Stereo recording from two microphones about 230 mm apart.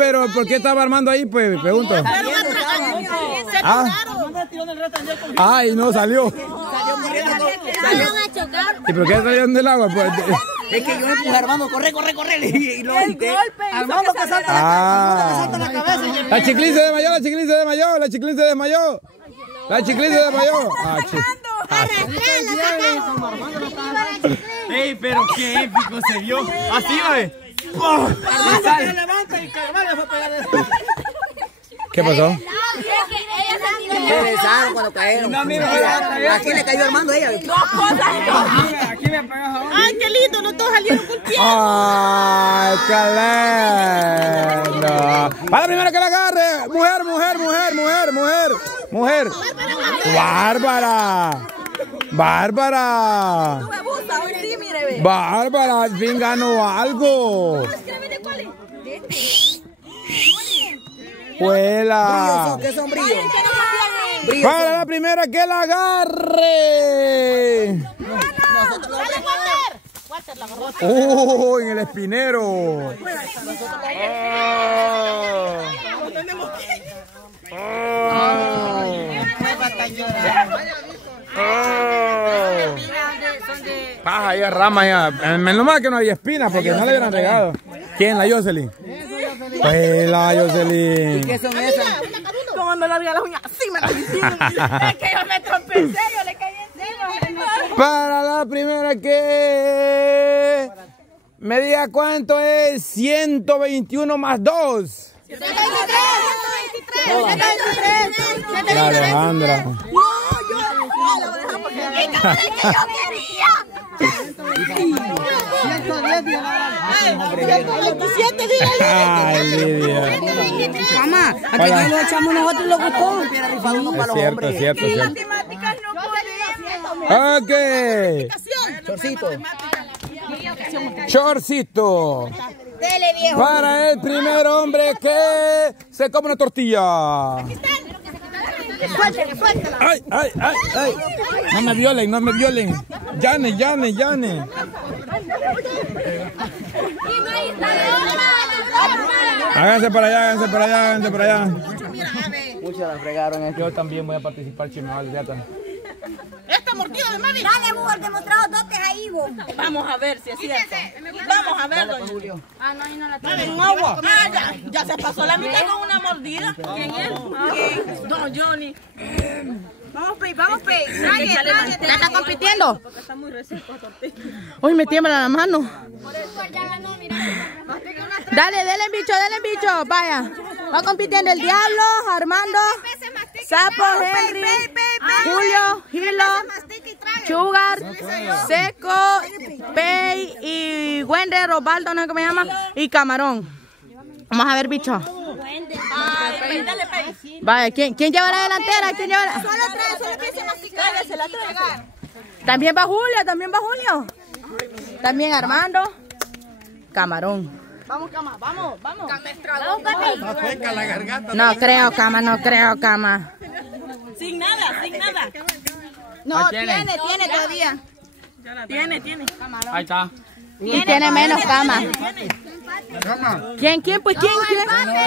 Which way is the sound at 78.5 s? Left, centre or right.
Centre.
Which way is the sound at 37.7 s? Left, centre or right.
Centre.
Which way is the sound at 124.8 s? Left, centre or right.
Centre.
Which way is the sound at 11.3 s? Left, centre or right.
Left.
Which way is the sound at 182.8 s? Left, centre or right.
Left.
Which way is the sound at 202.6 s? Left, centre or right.
Centre.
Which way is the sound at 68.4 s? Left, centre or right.
Left.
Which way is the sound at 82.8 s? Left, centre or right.
Right.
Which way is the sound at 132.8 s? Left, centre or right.
Left.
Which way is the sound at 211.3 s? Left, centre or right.
Centre.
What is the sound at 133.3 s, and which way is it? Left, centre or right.
Speech, left.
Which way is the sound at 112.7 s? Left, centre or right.
Centre.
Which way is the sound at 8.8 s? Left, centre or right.
Right.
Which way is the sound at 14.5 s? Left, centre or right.
Centre.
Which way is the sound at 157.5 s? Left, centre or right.
Right.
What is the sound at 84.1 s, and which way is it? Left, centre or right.
A man's voice, centre.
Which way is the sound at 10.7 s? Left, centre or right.
Left.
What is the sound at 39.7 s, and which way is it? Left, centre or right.
A woman's voice, right.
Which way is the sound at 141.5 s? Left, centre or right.
Right.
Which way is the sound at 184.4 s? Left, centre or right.
Left.